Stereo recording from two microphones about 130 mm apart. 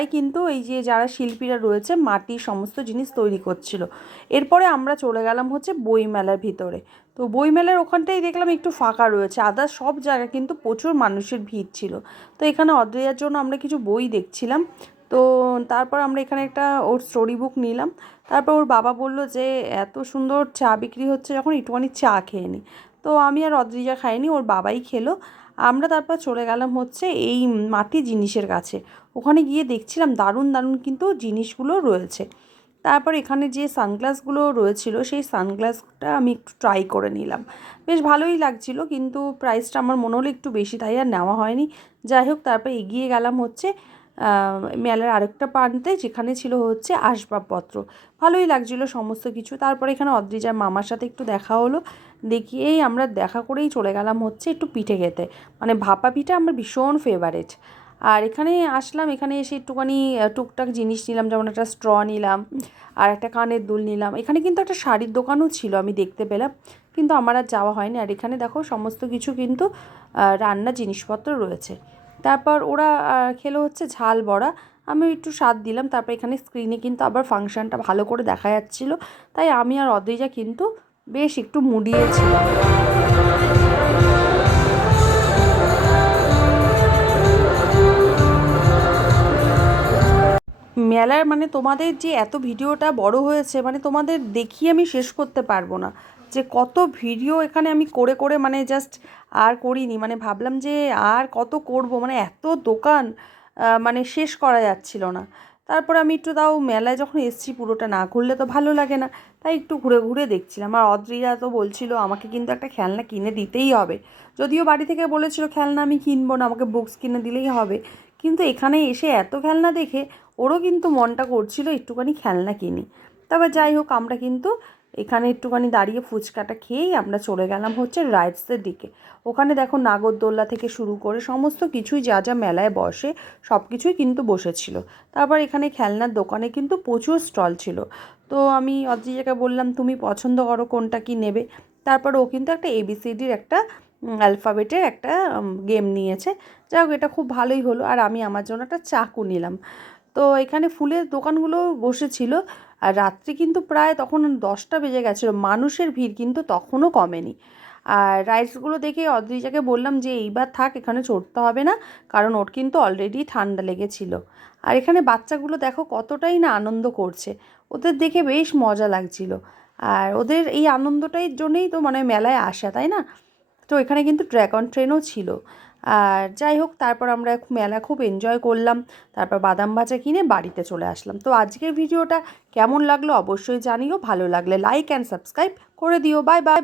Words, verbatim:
কিন্তু এই যে যারা শিল্পীরা রয়েছে মাটির সমস্ত জিনিস তৈরি করছিল। এরপরে আমরা চলে গেলাম হচ্ছে বইমেলার ভিতরে। তো বইমেলার ওখানটাই দেখলাম একটু ফাঁকা রয়েছে, আদার সব জায়গা কিন্তু প্রচুর মানুষের ভিড় ছিল। তো এখানে অদ্রিজার জন্য আমরা কিছু বই দেখছিলাম। তো তারপর আমরা এখানে একটা ওর স্টোরি বুক নিলাম। তারপর ওর বাবা বললো যে এত সুন্দর চা বিক্রি হচ্ছে যখন একটুখানি চা খেয়ে নিই। তো আমি আর অদ্রিজা খাইনি, ওর বাবাই খেলো। আমরা তারপর চলে গেলাম হচ্ছে এই মাটির জিনিসের কাছে। ওখানে গিয়ে দেখছিলাম দারুণ দারুণ কিন্তু জিনিসগুলো রয়েছে। তারপর এখানে যে সানগ্লাসগুলো রয়েছিল সেই সানগ্লাসটা আমি একটু ট্রাই করে নিলাম, বেশ ভালোই লাগছিল, কিন্তু প্রাইসটা আমার মনে হলো একটু বেশি, তাই আর নেওয়া হয়নি। যাই হোক, তারপর এগিয়ে গেলাম হচ্ছে মেলার আরেকটা প্রান্তে, যেখানে ছিল হচ্ছে আসবাবপত্র। ভালোই লাগছিলো সমস্ত কিছু। তারপরে এখানে অদ্রিজার মামার সাথে একটু দেখা হলো, দেখিয়েই আমরা দেখা করেই চলে গেলাম হচ্ছে একটু পিঠে খেতে, মানে ভাপা পিঠা আমার ভীষণ ফেভারিট। আর এখানে আসলাম, এখানে এসে একটুখানি টুকটাক জিনিস নিলাম, যেমন একটা স্ট্র নিলাম আর একটা কানের দুল নিলাম। এখানে কিন্তু একটা শাড়ির দোকানও ছিল, আমি দেখতে পেলাম, কিন্তু আমার আর যাওয়া হয়নি। আর এখানে দেখো সমস্ত কিছু কিন্তু রান্নার জিনিসপত্র রয়েছে। তারপর ওরা খেলো হচ্ছে ঝাল বড়া, আমি একটু স্বাদ দিলাম। তারপর এখানে স্ক্রিনে কিন্তু আবার ফাংশানটা ভালো করে দেখা যাচ্ছিলো, তাই আমি আর অদ্রিজা কিন্তু বেশ একটু মুডিয়েছিলাম। মেলার মানে তোমাদের যে এত ভিডিওটা বড় হয়েছে, মানে তোমাদের দেখিয়ে আমি শেষ করতে পারবো না, যে কত ভিডিও এখানে আমি করে করে মানে জাস্ট আর করিনি। মানে ভাবলাম যে আর কত করব, মানে এত দোকান মানে শেষ করা যাচ্ছিল না। তারপরে আমি একটু তাও মেলায় যখন এসছি পুরোটা না ঘুরলে তো ভালো লাগে না, তাই একটু ঘুরে ঘুরে দেখছিলাম। আর অদ্রিজা তো বলছিল আমাকে কিন্তু একটা খেলনা কিনে দিতেই হবে, যদিও বাড়ি থেকে বলেছিল খেলনা আমি কিনবো না, আমাকে বুকস কিনে দিলেই হবে। কিন্তু এখানে এসে এত খেলনা দেখে ওরও কিন্তু মনটা করছিল একটুখানি খেলনা কিনি। তবে যাই হোক, আমরা কিন্তু এখানে একটুখানি দাঁড়িয়ে ফুচকাটা খেয়েই আমরা চলে গেলাম হচ্ছে রাইডসের দিকে। ওখানে দেখো নাগরদোল্লা থেকে শুরু করে সমস্ত কিছুই যা যা মেলায় বসে সব কিছুই কিন্তু বসেছিল। তারপর এখানে খেলনার দোকানে কিন্তু প্রচুর স্টল ছিল। তো আমি অদ্রিজাকে বললাম তুমি পছন্দ করো কোনটা কি নেবে। তারপর ও কিন্তু একটা এবিসিডির একটা অ্যালফাবেটের একটা গেম নিয়েছে। যাই হোক, এটা খুব ভালোই হলো। আর আমি আমার জন্য একটা চাকু নিলাম। তো এখানে ফুলের দোকানগুলো বসেছিল। আর রাত্রি কিন্তু প্রায় তখন দশটা বেজে গেছিলো, মানুষের ভিড় কিন্তু তখনও কমেনি। আর রাইডসগুলো দেখে অদ্রিজাকে বললাম যে এইবার থাক, এখানে চড়তে হবে না, কারণ ওর কিন্তু অলরেডি ঠান্ডা লেগেছিল। আর এখানে বাচ্চাগুলো দেখো কতটাই না আনন্দ করছে, ওদের দেখে বেশ মজা লাগছিল। আর ওদের এই আনন্দটাই জন্যই তো মানে মেলায় আসা, তাই না? তো এখানে কিন্তু ড্রাগন ট্রেনও ছিল। আর যাই হোক, তারপর আমরা মেলা খুব এনজয় করলাম। তারপর বাদাম ভাজা কিনে বাড়িতে চলে আসলাম। তো আজকের ভিডিওটা কেমন লাগলো অবশ্যই জানিও, ভালো লাগলে লাইক অ্যান্ড সাবস্ক্রাইব করে দিও। Bye bye.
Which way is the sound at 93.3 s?
Centre (ahead or behind).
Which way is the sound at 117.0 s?
15° left (ahead or behind).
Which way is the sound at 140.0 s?
5° left (ahead or behind).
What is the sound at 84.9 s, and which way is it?
Music, 55° right (ahead or behind).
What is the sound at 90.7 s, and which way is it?
Speech, centre (ahead or behind).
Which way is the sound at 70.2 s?
5° left (ahead or behind).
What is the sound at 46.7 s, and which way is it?
A woman's voice, 5° left (ahead or behind).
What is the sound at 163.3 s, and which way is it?
A woman's voice, 10° left (ahead or behind).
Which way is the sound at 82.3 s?
70° right (ahead or behind).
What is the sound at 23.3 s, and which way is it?
A woman's voice, 5° left (ahead or behind).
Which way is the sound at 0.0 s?
10° left (ahead or behind).